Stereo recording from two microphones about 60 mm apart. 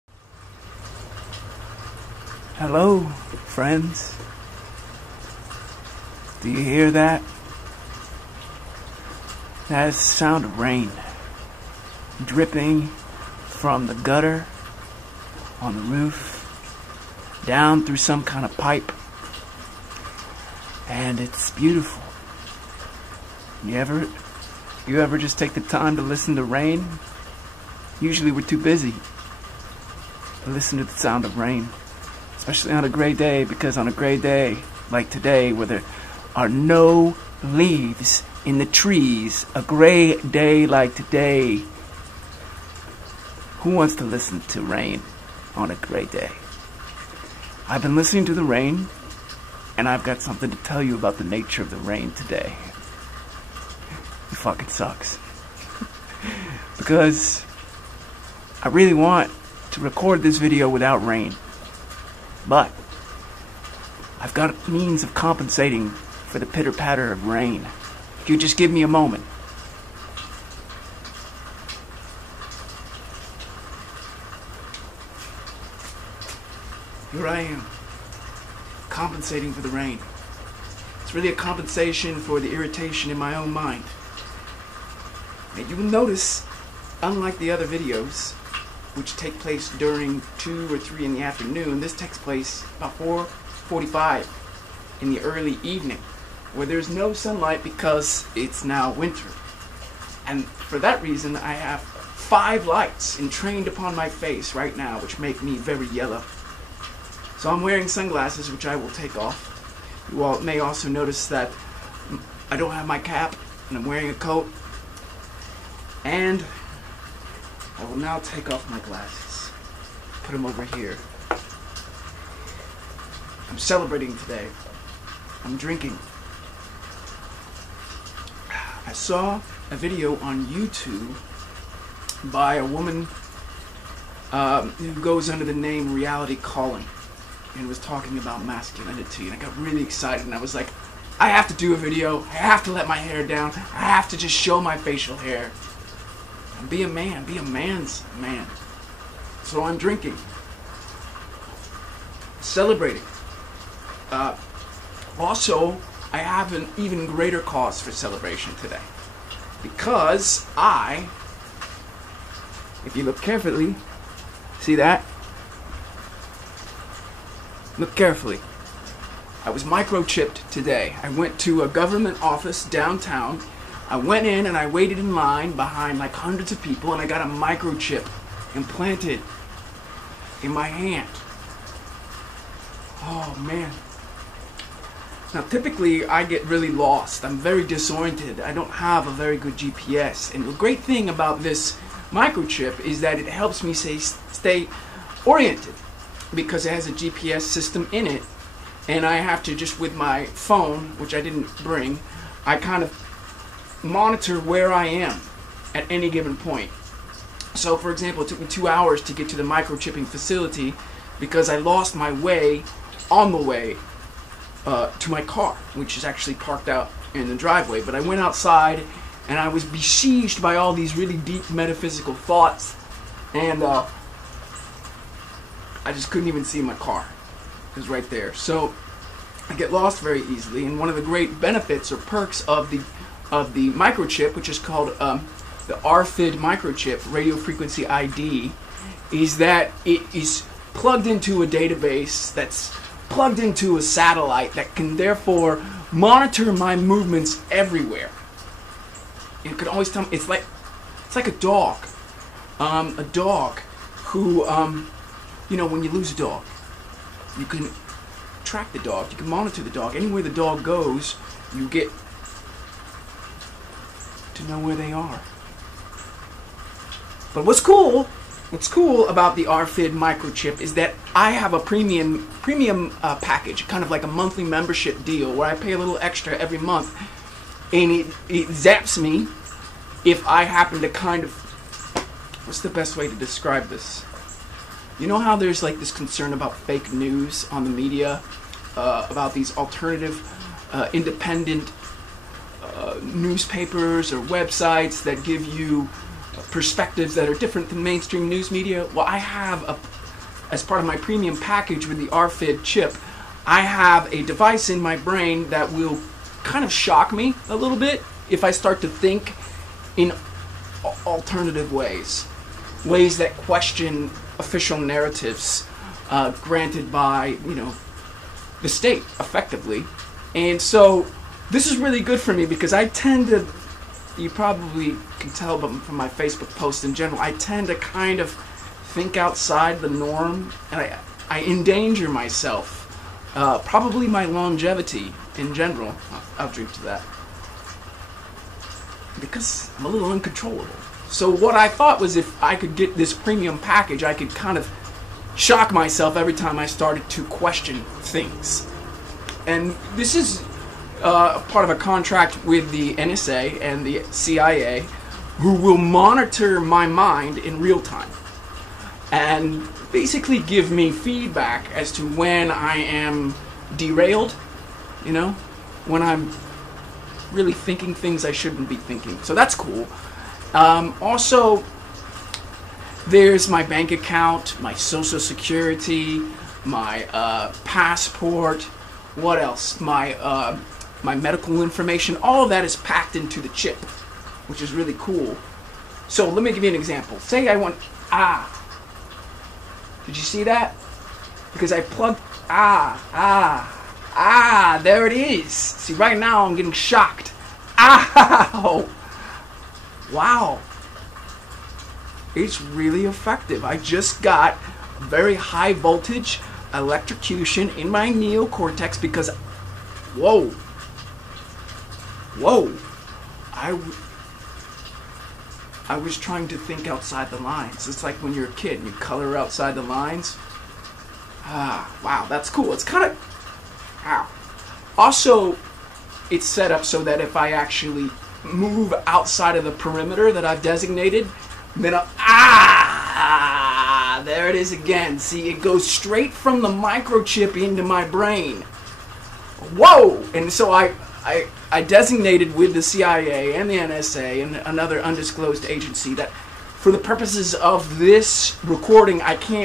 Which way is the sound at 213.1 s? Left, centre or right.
Centre.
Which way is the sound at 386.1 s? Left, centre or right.
Centre.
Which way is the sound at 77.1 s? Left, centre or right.
Centre.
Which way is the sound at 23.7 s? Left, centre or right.
Right.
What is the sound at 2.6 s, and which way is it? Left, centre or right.
Speech, right.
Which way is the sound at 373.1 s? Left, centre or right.
Centre.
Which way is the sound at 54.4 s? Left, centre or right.
Right.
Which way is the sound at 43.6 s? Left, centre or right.
Right.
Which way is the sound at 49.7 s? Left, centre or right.
Right.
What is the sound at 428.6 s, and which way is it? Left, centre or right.
Speech, centre.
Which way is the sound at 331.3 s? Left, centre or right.
Centre.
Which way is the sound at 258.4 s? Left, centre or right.
Centre.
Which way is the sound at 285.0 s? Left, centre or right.
Centre.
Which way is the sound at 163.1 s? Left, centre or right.
Left.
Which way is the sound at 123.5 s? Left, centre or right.
Centre.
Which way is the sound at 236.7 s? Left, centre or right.
Centre.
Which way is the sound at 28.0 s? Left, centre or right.
Right.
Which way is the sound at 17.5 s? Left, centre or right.
Right.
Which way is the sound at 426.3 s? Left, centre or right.
Centre.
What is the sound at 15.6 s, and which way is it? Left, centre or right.
Speech, right.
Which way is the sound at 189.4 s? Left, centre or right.
Centre.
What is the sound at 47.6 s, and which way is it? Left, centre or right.
Speech, right.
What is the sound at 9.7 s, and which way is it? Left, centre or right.
Speech, right.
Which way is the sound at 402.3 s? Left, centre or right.
Centre.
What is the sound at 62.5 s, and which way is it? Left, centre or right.
Speech, right.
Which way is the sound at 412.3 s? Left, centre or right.
Centre.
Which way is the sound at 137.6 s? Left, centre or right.
Centre.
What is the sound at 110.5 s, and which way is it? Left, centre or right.
Speech, centre.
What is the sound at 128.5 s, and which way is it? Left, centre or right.
Speech, centre.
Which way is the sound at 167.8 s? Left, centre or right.
Left.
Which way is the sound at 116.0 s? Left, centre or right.
Centre.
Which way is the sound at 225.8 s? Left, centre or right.
Centre.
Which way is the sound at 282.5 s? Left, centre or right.
Centre.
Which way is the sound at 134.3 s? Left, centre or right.
Centre.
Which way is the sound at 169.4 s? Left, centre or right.
Centre.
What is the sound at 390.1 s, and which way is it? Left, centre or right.
Speech, centre.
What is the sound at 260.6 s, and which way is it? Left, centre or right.
Speech, centre.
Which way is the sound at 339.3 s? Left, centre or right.
Centre.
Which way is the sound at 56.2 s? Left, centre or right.
Right.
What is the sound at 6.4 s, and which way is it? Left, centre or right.
Speech, right.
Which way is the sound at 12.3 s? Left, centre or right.
Right.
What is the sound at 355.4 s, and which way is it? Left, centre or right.
Speech, centre.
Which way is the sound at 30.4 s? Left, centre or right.
Right.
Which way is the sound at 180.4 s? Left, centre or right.
Centre.